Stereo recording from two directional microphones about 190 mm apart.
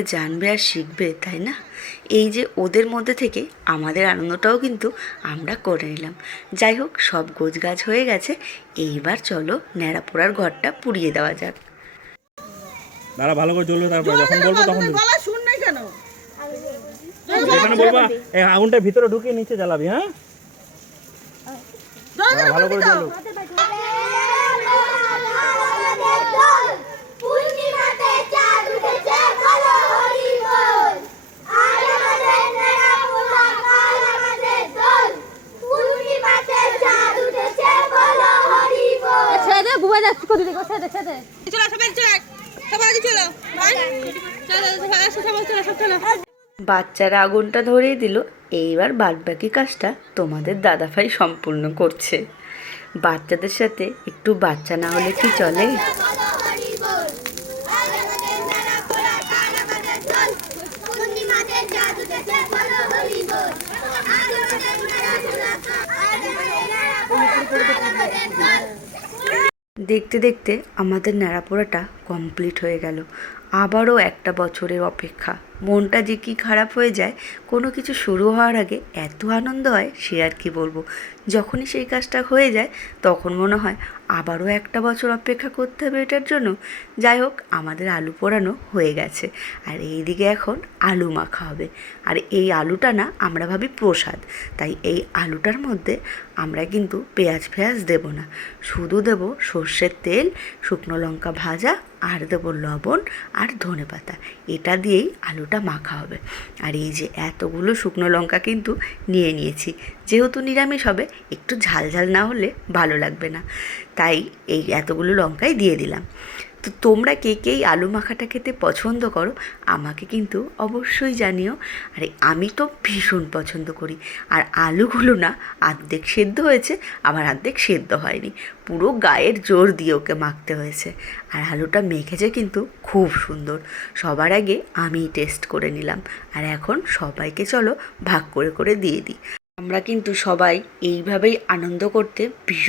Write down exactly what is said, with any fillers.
জানবে আর শিখবে, তাই না? এই যে ওদের মধ্যে থেকে আমাদের আনন্দটাও কিন্তু আমরা করে নিলাম। যাই হোক, সব গোছগাছ হয়ে গেছে, এইবার চলো ন্যাড়া পোড়ার ঘরটা পুড়িয়ে দেওয়া যাক। দাঁড়া, ভালো করে জ্বলবে, তারপরে যখন বলবো তখন গলা শুন নাই কেন? এখানে বলবা এই আগুনটা ভিতরে ঢুকিয়ে নিচে জ্বালাবি। হ্যাঁ, ভালো করে জ্বলো। বাচ্চারা আগুনটা ধরিয়ে দিল, এইবার বাদ বাকি কাজটা তোমাদের দাদাভাই সম্পূর্ণ করছে। বাচ্চাদের সাথে একটু বাচ্চা না হলে কি চলে? দেখতে দেখতে আমাদের ন্যাড়াপোড়াটা কমপ্লিট হয়ে গেল। আবারও একটা বছরের অপেক্ষা। মনটা যে কি খারাপ হয়ে যায়, কোনো কিছু শুরু হওয়ার আগে এত আনন্দ হয় সে আর কি বলবো। যখনই সেই কাজটা হয়ে যায় তখন মনে হয় আবারও একটা বছর অপেক্ষা করতে হবে এটার জন্য। যাই হোক, আমাদের আলু পোড়ানো হয়ে গেছে, আর এইদিকে এখন আলু মাখা হবে। আর এই আলুটা না আমরা ভাবি প্রসাদ, তাই এই আলুটার মধ্যে আমরা কিন্তু পেঁয়াজ ফেয়াজ দেবো না, শুধু দেবো সর্ষের তেল, শুকনো লঙ্কা ভাজা, আর দেবো লবণ আর ধনে পাতা। এটা দিয়েই আলুটা মাখা হবে। আর এই যে এতগুলো শুকনো লঙ্কা কিন্তু নিয়ে নিয়েছি, যেহেতু নিরামিষ হবে একটু ঝাল ঝাল না হলে ভালো লাগবে না, তাই এই এতগুলো লঙ্কাই দিয়ে দিলাম। তো তোমরা কে কে এই আলু মাখাটা খেতে পছন্দ করো আমাকে কিন্তু অবশ্যই জানিও। আর আমি তো ভীষণ পছন্দ করি। আর আলুগুলো না অর্ধেক সেদ্ধ হয়েছে, আবার অর্ধেক সেদ্ধ হয়নি, পুরো গায়ের জোর দিয়ে ওকে মাখতে হয়েছে। আর আলুটা মেখেছে কিন্তু খুব সুন্দর। সবার আগে আমিই টেস্ট করে নিলাম, আর এখন সবাইকে চলো ভাগ করে করে দিয়ে দিই। আমরা কিন্তু সবাই এইভাবেই আনন্দ করতে ভীষণ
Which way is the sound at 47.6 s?
10° left (ahead or behind).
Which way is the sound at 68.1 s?
65° left (ahead or behind).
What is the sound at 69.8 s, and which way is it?
A woman's voice, 20° left (ahead or behind).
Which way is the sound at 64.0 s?
35° right (ahead or behind).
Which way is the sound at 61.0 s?
35° right (ahead or behind).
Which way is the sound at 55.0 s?
40° right (ahead or behind).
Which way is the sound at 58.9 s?
40° right (ahead or behind).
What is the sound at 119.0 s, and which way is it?
Speech, 10° left (ahead or behind).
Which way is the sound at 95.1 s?
15° left (ahead or behind).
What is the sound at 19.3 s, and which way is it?
Speech, 10° left (ahead or behind).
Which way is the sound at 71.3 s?
15° left (ahead or behind).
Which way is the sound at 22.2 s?
10° right (ahead or behind).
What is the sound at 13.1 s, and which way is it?
Speech, 50° right (ahead or behind).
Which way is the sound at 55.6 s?
30° right (ahead or behind).